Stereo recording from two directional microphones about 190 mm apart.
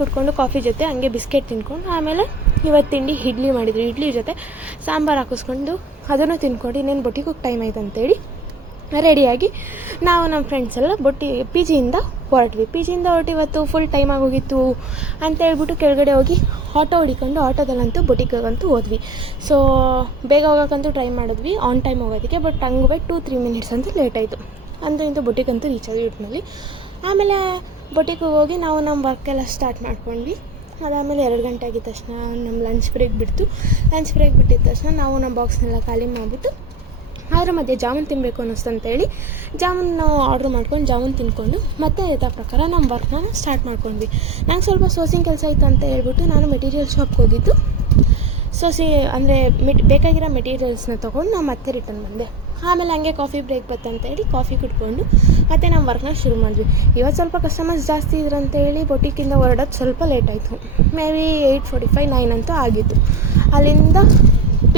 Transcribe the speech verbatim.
ಕುಟ್ಕೊಂಡು coffee ಜೊತೆ ಹಂಗೆ biscuit ತಿನ್ಕೊಂಡು ಆಮೇಲೆ ಇವತ್ತು ತಿಂಡಿ ಇಡ್ಲಿ ಮಾಡಿದ್ರು, ಇಡ್ಲಿ ಜೊತೆ ಸಾಂಬಾರು ಹಾಕಿಸ್ಕೊಂಡು ಅದನ್ನು ತಿನ್ಕೊಂಡು ಇನ್ನೇನು ಬೊಟ್ಟಿಗೆ ಹೋಗಿ ಟೈಮ್ ಆಯ್ತು ಅಂತೇಳಿ ರೆಡಿಯಾಗಿ ನಾವು ನಮ್ಮ ಫ್ರೆಂಡ್ಸ್ ಎಲ್ಲ ಬೊಟ್ಟಿ ಪಿ ಜಿಯಿಂದ ಹೊರಟ್ವಿ. ಪಿ ಜಿಯಿಂದ ಹೊರಟು ಇವತ್ತು ಫುಲ್ ಟೈಮ್ ಆಗೋಗಿತ್ತು ಅಂತ ಹೇಳ್ಬಿಟ್ಟು ಕೆಳಗಡೆ ಹೋಗಿ ಆಟೋ ಹೊಡಿಕೊಂಡು ಆಟೋದಲ್ಲಂತೂ ಬೊಟಿಗಂತೂ ಹೋದ್ವಿ. ಸೊ ಬೇಗ ಹೋಗೋಕ್ಕಂತೂ ಟ್ರೈ ಮಾಡಿದ್ವಿ ಆನ್ ಟೈಮ್ ಹೋಗೋದಕ್ಕೆ, ಬಟ್ ಹಂಗೆ ಟೂ ತ್ರೀ ಮಿನಿಟ್ಸ್ ಅಂತೂ ಲೇಟ್ ಆಯಿತು. ಅಂತೂ ಇಂತೂ ಬೊಟಿಗಂತೂ ರೀಚ್ ಆಗಿ ಒಟ್ಟಿನಲ್ಲಿ. ಆಮೇಲೆ ಬೊಟಿಗೆ ಹೋಗಿ ನಾವು ನಮ್ಮ ವರ್ಕೆಲ್ಲ ಸ್ಟಾರ್ಟ್ ಮಾಡ್ಕೊಂಡ್ವಿ. ಅದಾದಮೇಲೆ ಎರಡು ಗಂಟೆ ಆಗಿದ ತಕ್ಷಣ ನಮ್ಮ ಲಂಚ್ ಬ್ರೇಕ್ ಬಿಡ್ತು. ಲಂಚ್ ಬ್ರೇಕ್ ಬಿಟ್ಟಿದ ತಕ್ಷಣ ನಾವು ನಮ್ಮ ಬಾಕ್ಸ್ನೆಲ್ಲ ಖಾಲಿ ಮಾಡಿಬಿಟ್ಟು ಅದ್ರ ಮಧ್ಯೆ ಜಾಮೂನ್ ತಿನ್ನಬೇಕು ಅನ್ನಿಸ್ತು ಅಂತೇಳಿ ಜಾಮೂನ್ ನಾವು ಆರ್ಡ್ರ್ ಮಾಡ್ಕೊಂಡು ಜಾಮೂನ್ ತಿನ್ಕೊಂಡು ಮತ್ತೆ ಯಥಾ ಪ್ರಕಾರ ನಮ್ಮ ವರ್ಕ್ನ ಸ್ಟಾರ್ಟ್ ಮಾಡ್ಕೊಂಡ್ವಿ. ನಂಗೆ ಸ್ವಲ್ಪ ಸೋಸಿಂಗ್ ಕೆಲಸ ಇತ್ತು ಅಂತ ಹೇಳ್ಬಿಟ್ಟು ನಾನು ಮೆಟೀರಿಯಲ್ ಶಾಪ್ಗೆ ಹೋಗಿದ್ದು ಸೋಸಿ ಅಂದರೆ ಮೆಟ್ ಬೇಕಾಗಿರೋ ಮೆಟೀರಿಯಲ್ಸ್ನ ತೊಗೊಂಡು ನಾವು ಮತ್ತೆ ರಿಟರ್ನ್ ಬಂದೆ. ಆಮೇಲೆ ಹಂಗೆ ಕಾಫಿ ಬ್ರೇಕ್ ಬತ್ತಂತೇಳಿ ಕಾಫಿ ಕುಟ್ಕೊಂಡು ಮತ್ತು ನಮ್ಮ ವರ್ಕ್ನ ಶುರು ಮಾಡಿದ್ವಿ. ಇವತ್ತು ಸ್ವಲ್ಪ ಕಸ್ಟಮರ್ಸ್ ಜಾಸ್ತಿ ಇದ್ರು ಅಂತೇಳಿ ಬೊಟಿಕಿಂದ ಹೊರಡೋದು ಸ್ವಲ್ಪ ಲೇಟ್ ಆಯಿತು. May be eight forty five nine ಅಂತೂ ಆಗಿತ್ತು. ಅಲ್ಲಿಂದ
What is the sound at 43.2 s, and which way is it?
A woman's voice, 35° right (ahead or behind).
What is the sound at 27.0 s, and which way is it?
A woman's voice, 30° right (ahead or behind).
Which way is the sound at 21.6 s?
25° right (ahead or behind).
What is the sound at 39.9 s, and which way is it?
A woman's voice, 30° right (ahead or behind).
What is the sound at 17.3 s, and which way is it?
A woman's voice, 15° right (ahead or behind).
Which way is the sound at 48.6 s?
35° right (ahead or behind).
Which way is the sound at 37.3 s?
15° right (ahead or behind).